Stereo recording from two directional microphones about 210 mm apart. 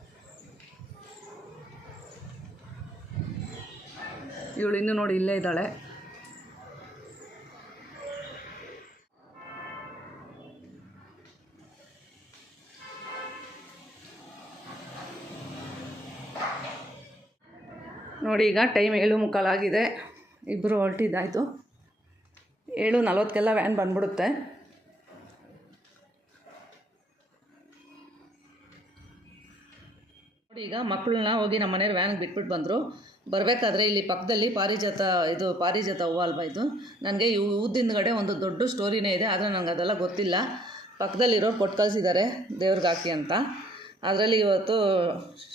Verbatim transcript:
ಇವಳು ಇನ್ನೂ ನೋಡಿ ಇಲ್ಲೇ ಇದ್ದಾಳೆ. ನೋಡಿ ಈಗ ಟೈಮ್ ಏಳು ಮುಕ್ಕಾಲಾಗಿದೆ. ಇಬ್ಬರು ಹೊರಟಿದ್ದಾಯಿತು. ಏಳು ನಲ್ವತ್ತಕ್ಕೆಲ್ಲ ವ್ಯಾನ್ ಬಂದ್ಬಿಡುತ್ತೆ. ನೋಡಿ ಈಗ ಮಕ್ಕಳನ್ನ ಹೋಗಿ ನಮ್ಮ ಮನೆಯವ್ರು ವ್ಯಾನ್ಗೆ ಬಿಟ್ಬಿಟ್ಟು ಬಂದರು. ಬರಬೇಕಾದ್ರೆ ಇಲ್ಲಿ ಪಕ್ಕದಲ್ಲಿ ಪಾರಿಜಾತ ಇದು ಪಾರಿಜಾತ ಹೂವು ಅಲ್ವಾ ಇದು. ನನಗೆ ಈ ಹೂದಿಂದಗಡೆ ಒಂದು ದೊಡ್ಡ ಸ್ಟೋರಿನೇ ಇದೆ, ಆದರೆ ನನಗೆ ಅದೆಲ್ಲ ಗೊತ್ತಿಲ್ಲ. ಪಕ್ಕದಲ್ಲಿರೋರು ಕೊಟ್ಟು ಕಳಿಸಿದ್ದಾರೆ ದೇವ್ರಿಗೆ ಹಾಕಿ ಅಂತ. ಅದರಲ್ಲಿ ಇವತ್ತು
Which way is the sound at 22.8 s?
5° right (ahead or behind).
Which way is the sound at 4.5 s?
5° left (ahead or behind).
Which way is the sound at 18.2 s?
Centre (ahead or behind).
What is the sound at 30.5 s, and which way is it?
A man's voice, 25° right (ahead or behind).